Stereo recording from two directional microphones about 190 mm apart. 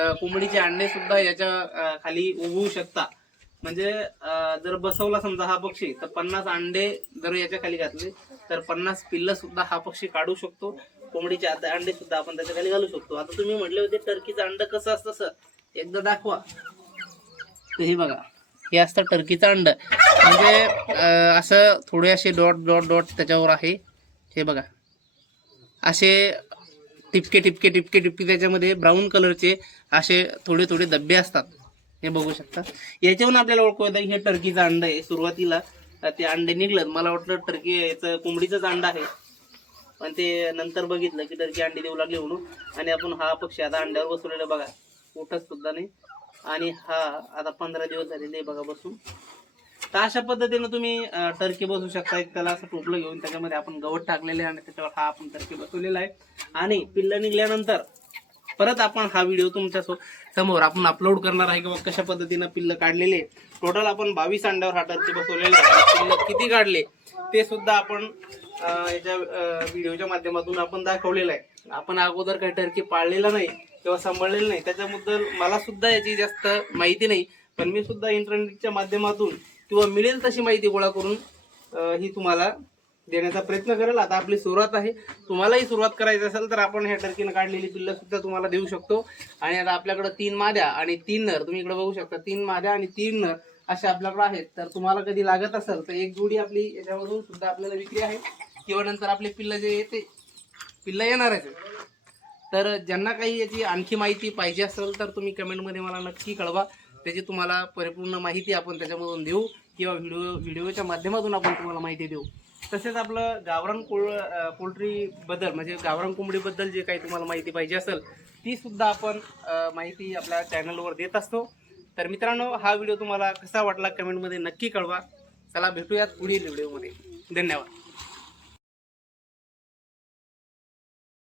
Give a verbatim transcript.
कोंबडीचे अंडे सुद्धा याच्या खाली उगवू शकता. म्हणजे जर बसवला समजा हा पक्षी तर पन्नास अंडे जर याच्या खाली घातले तर पन्नास पिल्ल सुद्धा हा पक्षी काढू शकतो. कोंबडीचे अंडे सुद्धा आपण त्याच्या खाली घालू शकतो. आता तुम्ही म्हटले होते टर्कीचं अंड कसं असतं सर, एकदा दाखवा. तर हे बघा, हे असतं टर्कीचं अंड. म्हणजे असं थोडे असे डॉट डॉट डॉट त्याच्यावर आहे. हे बघा, असे टिपके टिपके टिपके टिपके त्याच्यामध्ये ब्राऊन कलरचे असे थोडे थोडे धब्बे असतात. हे बघू शकता. याच्यावरून आपल्याला ओळखू येतं हे टर्कीचं अंड आहे. सुरुवातीला ते अंडे निघलं, मला वाटलं टर्की याचं कोंबडीचंच अंड आहे, पण ते नंतर बघितलं की टर्की अंडी देऊ लागली म्हणून. आणि आपण हा पक्षी आता अंड्यावर बसवलेला बघा, उठत सुद्धा नाही. आणि हा आता पंधरा दिवस झालेले बघा बसून. तर अशा पद्धतीनं तुम्ही टर्की बसवू शकता. एक त्याला असं टोपलं घेऊन त्याच्यामध्ये आपण गवत टाकलेले आणि त्याच्यावर हा आपण टर्की बसवलेला आहे. आणि पिल्लं निघल्यानंतर परत आपण हा व्हिडिओ तुमच्या समोर आपण अपलोड करणार आहे किंवा कशा पद्धतीनं पिल्लं काढलेले. टोटल आपण बावीस अंड्यावर हा टर्की बसवलेला आहे. पिल्लं किती काढले ते सुद्धा आपण याच्या व्हिडिओच्या माध्यमातून आपण दाखवलेलं आहे. आपण अगोदर काही टर्की पाळलेला नाही किंवा सांभाळलेलं नाही, त्याच्याबद्दल मला सुद्धा याची जास्त माहिती नाही. पण मी सुद्धा इंटरनेटच्या माध्यमातून किंवा मिळेल तशी माहिती गोळा करून ही तुम्हाला देण्याचा प्रयत्न करेल. आता आपली सुरुवात आहे. तुम्हालाही सुरुवात करायची असेल तर आपण ह्या टर्कीनं काढलेली पिल्लं सुद्धा तुम्हाला देऊ शकतो. आणि आता आपल्याकडे तीन माद्या आणि तीन नर, तुम्ही इकडे बघू शकता, तीन माद्या आणि तीन नर अशा आपल्याकडे आहेत. तर तुम्हाला कधी लागत असेल तर एक जोडी आपली याच्यामधून सुद्धा आपल्याला विक्री आहे. किंवा नंतर आपले पिल्लं जे येते पिल्लं येणार आहे. तर ज्यांना काही याची आणखी माहिती पाहिजे असेल तर तुम्ही कमेंटमध्ये मला नक्की कळवा. त्याची तुम्हाला परिपूर्ण माहिती आपण त्याच्यामधून देऊ किंवा व्हिडिओ व्हिडिओच्या माध्यमातून आपण तुम्हाला माहिती देऊ. तसेच आपलं गावरान पोल पोल्ट्रीबद्दल म्हणजे गावरान कोंबडीबद्दल जे काही तुम्हाला माहिती पाहिजे असेल ती सुद्धा आपण माहिती आपल्या चॅनलवर देत असतो. तर मित्रांनो, हा व्हिडिओ तुम्हाला कसा वाटला कमेंटमध्ये नक्की कळवा. चला भेटूयात पुढील व्हिडिओमध्ये. धन्यवाद.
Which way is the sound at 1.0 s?
10° right (ahead or behind).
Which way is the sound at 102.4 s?
10° right (ahead or behind).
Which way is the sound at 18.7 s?
35° right (ahead or behind).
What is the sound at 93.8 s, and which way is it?
Speech, 20° left (ahead or behind).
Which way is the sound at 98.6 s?
5° right (ahead or behind).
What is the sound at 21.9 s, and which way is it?
Speech, 55° right (ahead or behind).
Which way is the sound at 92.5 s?
20° left (ahead or behind).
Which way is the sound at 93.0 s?
40° left (ahead or behind).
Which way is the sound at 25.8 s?
55° right (ahead or behind).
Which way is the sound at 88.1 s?
5° right (ahead or behind).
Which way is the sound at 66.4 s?
5° right (ahead or behind).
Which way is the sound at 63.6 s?
5° right (ahead or behind).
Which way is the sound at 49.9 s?
5° right (ahead or behind).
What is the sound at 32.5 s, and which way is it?
Speech, 45° right (ahead or behind).